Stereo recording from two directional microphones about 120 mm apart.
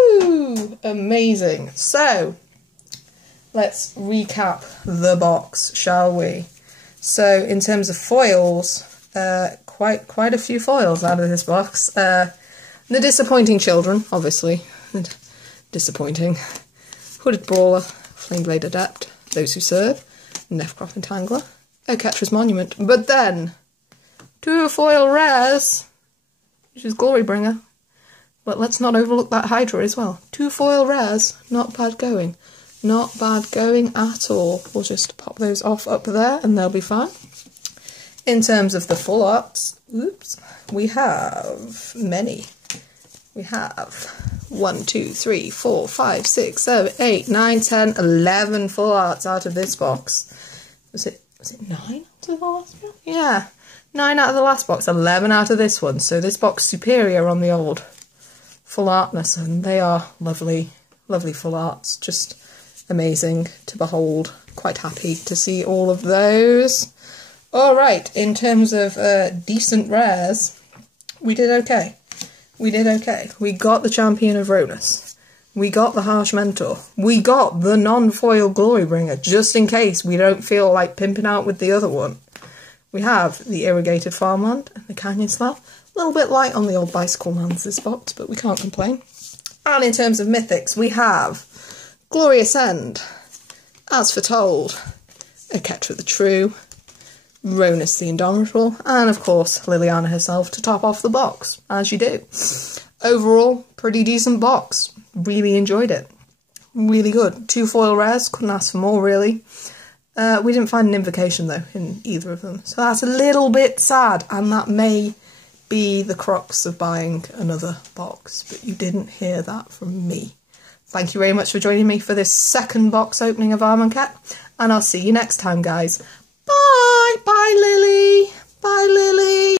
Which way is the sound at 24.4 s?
15° left (ahead or behind).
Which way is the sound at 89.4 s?
35° left (ahead or behind).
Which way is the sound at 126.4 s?
5° left (ahead or behind).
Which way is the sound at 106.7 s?
30° left (ahead or behind).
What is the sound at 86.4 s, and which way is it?
Speech, 30° left (ahead or behind).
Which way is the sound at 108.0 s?
25° left (ahead or behind).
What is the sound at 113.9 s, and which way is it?
Speech, 20° left (ahead or behind).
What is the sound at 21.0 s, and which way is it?
Speech, 30° left (ahead or behind).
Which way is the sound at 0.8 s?
45° left (ahead or behind).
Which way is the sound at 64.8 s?
30° left (ahead or behind).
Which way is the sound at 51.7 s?
60° left (ahead or behind).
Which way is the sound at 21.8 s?
45° left (ahead or behind).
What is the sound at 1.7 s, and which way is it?
Speech, 20° left (ahead or behind).